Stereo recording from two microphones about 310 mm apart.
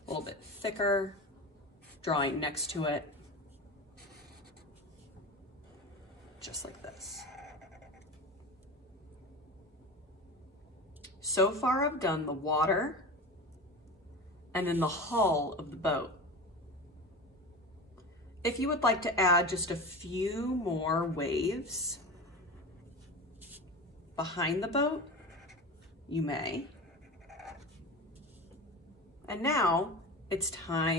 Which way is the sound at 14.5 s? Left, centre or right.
Centre.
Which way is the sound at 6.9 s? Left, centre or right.
Centre.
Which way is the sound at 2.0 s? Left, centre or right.
Centre.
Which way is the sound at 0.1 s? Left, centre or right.
Centre.